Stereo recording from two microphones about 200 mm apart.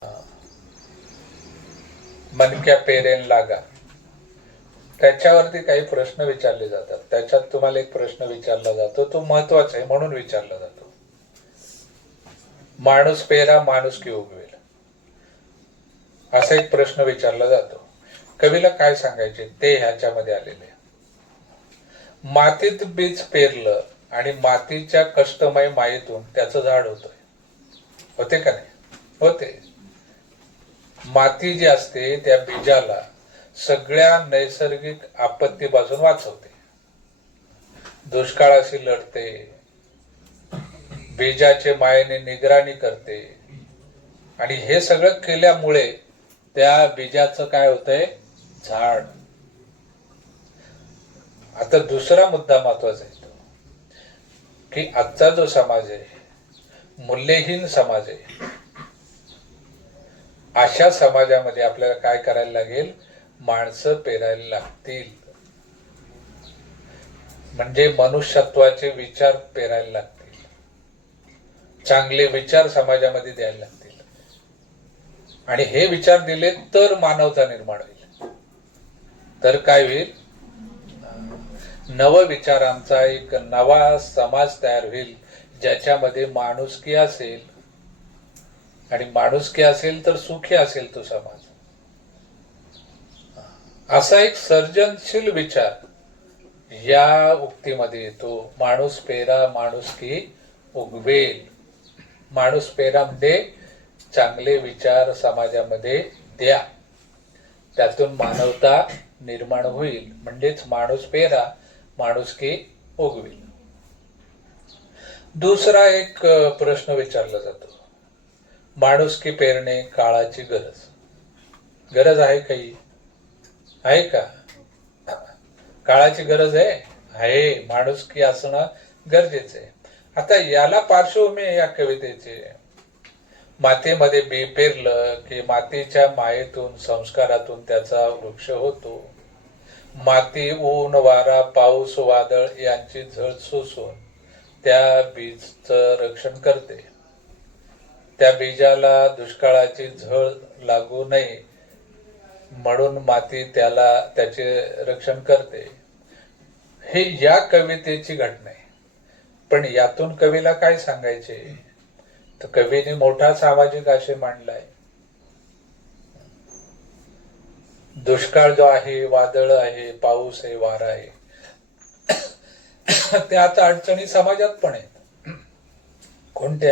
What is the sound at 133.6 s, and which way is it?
Speech, 45° left (ahead or behind).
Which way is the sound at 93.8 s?
50° left (ahead or behind).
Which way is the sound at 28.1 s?
45° left (ahead or behind).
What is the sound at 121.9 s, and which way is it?
Speech, 50° left (ahead or behind).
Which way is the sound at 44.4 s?
45° left (ahead or behind).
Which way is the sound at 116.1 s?
50° left (ahead or behind).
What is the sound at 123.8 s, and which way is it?
Speech, 50° left (ahead or behind).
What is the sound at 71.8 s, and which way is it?
Speech, 50° left (ahead or behind).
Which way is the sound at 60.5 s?
50° left (ahead or behind).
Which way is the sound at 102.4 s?
50° left (ahead or behind).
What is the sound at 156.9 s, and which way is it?
Speech, 50° left (ahead or behind).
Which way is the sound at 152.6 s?
45° left (ahead or behind).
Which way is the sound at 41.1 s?
50° left (ahead or behind).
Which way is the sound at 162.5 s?
45° left (ahead or behind).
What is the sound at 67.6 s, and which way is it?
Speech, 50° left (ahead or behind).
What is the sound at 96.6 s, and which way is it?
Speech, 50° left (ahead or behind).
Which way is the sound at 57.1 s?
50° left (ahead or behind).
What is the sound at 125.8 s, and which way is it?
Speech, 50° left (ahead or behind).